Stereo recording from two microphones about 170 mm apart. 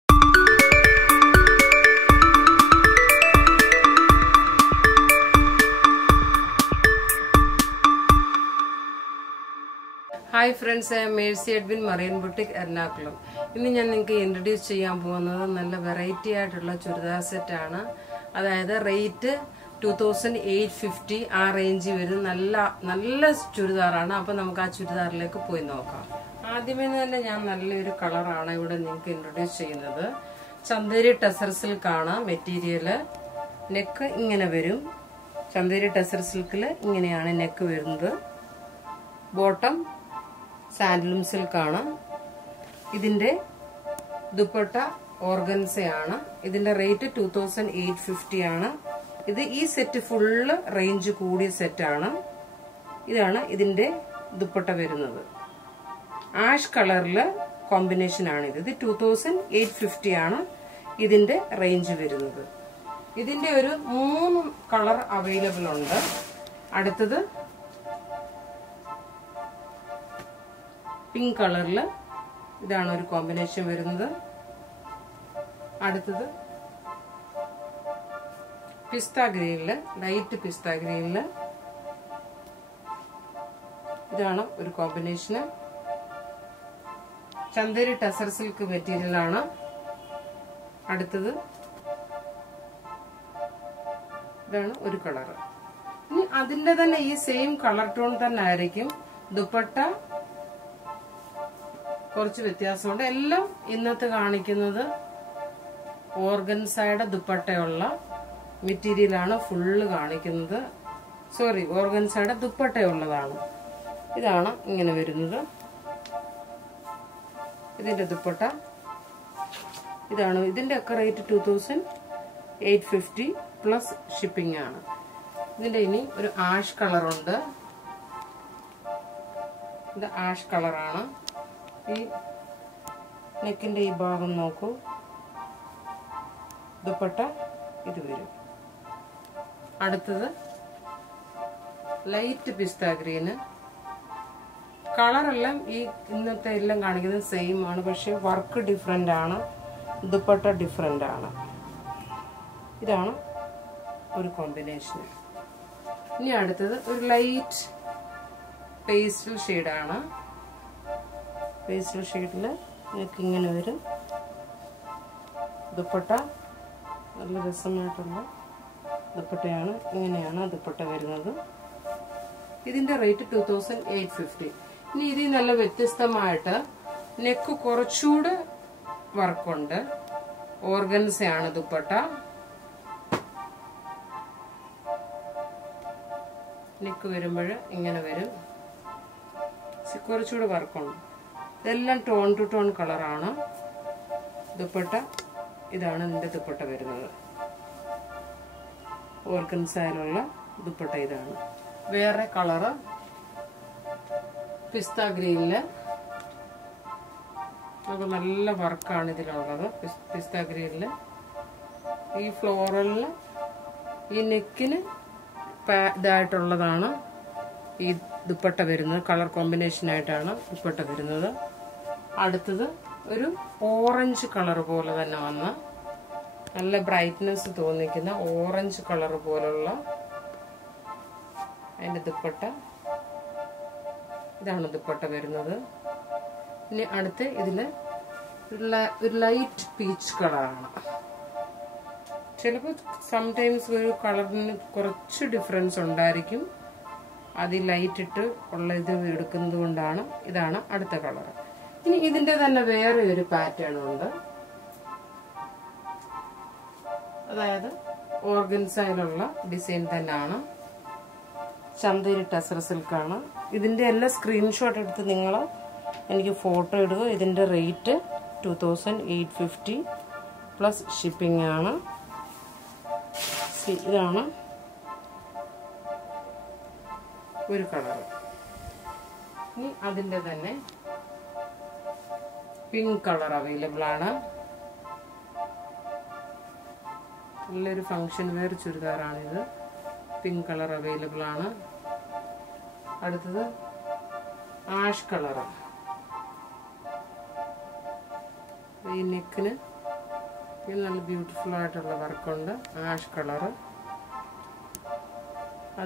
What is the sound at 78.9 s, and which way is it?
A woman's voice, 10° left (ahead or behind).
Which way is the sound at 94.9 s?
10° left (ahead or behind).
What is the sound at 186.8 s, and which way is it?
Speech, 10° left (ahead or behind).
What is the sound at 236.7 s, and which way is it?
Speech, 15° left (ahead or behind).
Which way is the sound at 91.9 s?
Centre (ahead or behind).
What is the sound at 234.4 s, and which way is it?
A woman's voice, 15° left (ahead or behind).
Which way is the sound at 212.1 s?
15° left (ahead or behind).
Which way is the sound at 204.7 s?
15° left (ahead or behind).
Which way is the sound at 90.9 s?
10° left (ahead or behind).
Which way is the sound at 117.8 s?
10° left (ahead or behind).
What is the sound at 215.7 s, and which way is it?
A woman's voice, 15° left (ahead or behind).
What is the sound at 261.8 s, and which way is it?
A woman's voice, 10° left (ahead or behind).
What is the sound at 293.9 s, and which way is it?
Music, centre (ahead or behind).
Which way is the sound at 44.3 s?
10° left (ahead or behind).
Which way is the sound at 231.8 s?
10° left (ahead or behind).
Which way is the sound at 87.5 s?
10° left (ahead or behind).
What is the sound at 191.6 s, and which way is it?
A woman's voice, 10° left (ahead or behind).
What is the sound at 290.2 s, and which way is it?
Speech, 15° left (ahead or behind).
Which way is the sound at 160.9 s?
Centre (ahead or behind).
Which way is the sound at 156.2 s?
15° left (ahead or behind).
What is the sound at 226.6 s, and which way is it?
A woman's voice, 15° left (ahead or behind).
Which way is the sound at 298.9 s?
15° left (ahead or behind).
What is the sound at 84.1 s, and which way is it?
A woman's voice, 15° left (ahead or behind).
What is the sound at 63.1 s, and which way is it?
Speech, 15° left (ahead or behind).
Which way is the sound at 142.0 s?
15° left (ahead or behind).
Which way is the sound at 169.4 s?
15° left (ahead or behind).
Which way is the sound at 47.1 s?
10° left (ahead or behind).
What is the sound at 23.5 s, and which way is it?
Speech, centre (ahead or behind).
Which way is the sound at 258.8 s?
15° left (ahead or behind).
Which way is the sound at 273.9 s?
10° left (ahead or behind).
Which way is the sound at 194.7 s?
10° left (ahead or behind).